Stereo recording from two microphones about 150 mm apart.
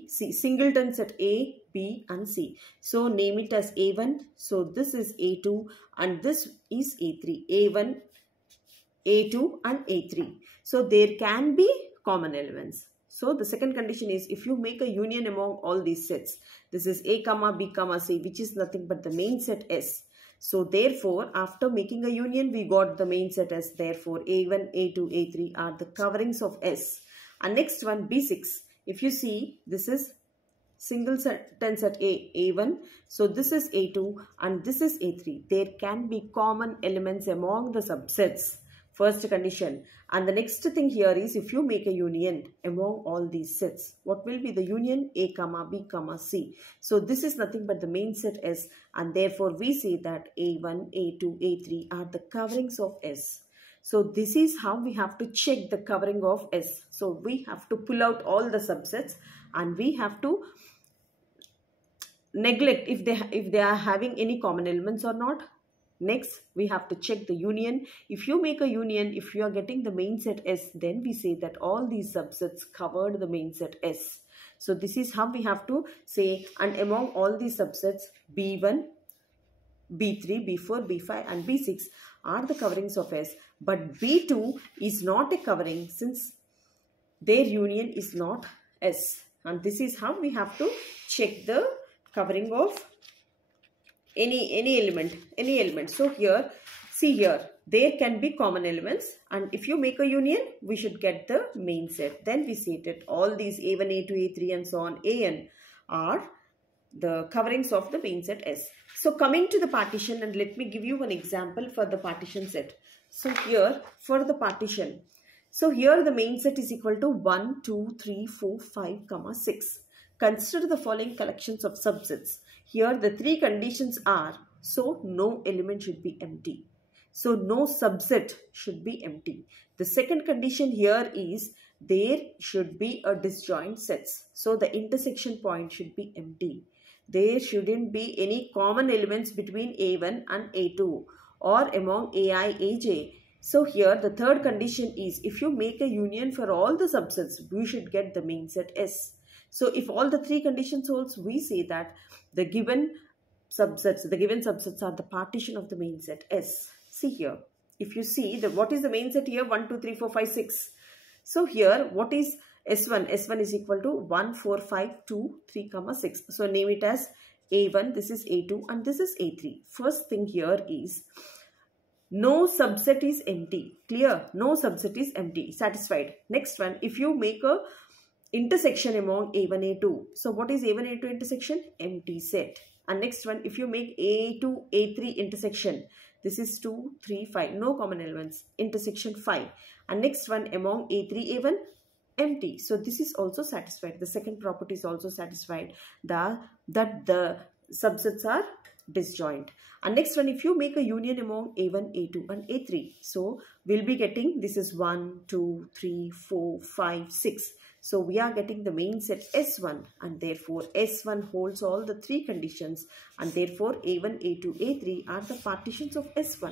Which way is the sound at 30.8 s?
25° right (ahead or behind).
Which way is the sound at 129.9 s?
20° right (ahead or behind).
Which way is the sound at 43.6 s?
20° right (ahead or behind).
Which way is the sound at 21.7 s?
20° right (ahead or behind).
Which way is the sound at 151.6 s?
15° right (ahead or behind).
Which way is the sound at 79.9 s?
20° right (ahead or behind).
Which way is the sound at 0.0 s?
20° right (ahead or behind).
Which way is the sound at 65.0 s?
5° right (ahead or behind).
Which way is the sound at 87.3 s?
20° right (ahead or behind).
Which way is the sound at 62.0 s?
15° right (ahead or behind).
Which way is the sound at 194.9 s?
15° right (ahead or behind).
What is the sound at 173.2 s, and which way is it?
Speech, 15° right (ahead or behind).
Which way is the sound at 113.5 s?
25° right (ahead or behind).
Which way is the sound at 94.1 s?
15° right (ahead or behind).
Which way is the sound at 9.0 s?
25° right (ahead or behind).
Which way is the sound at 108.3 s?
10° right (ahead or behind).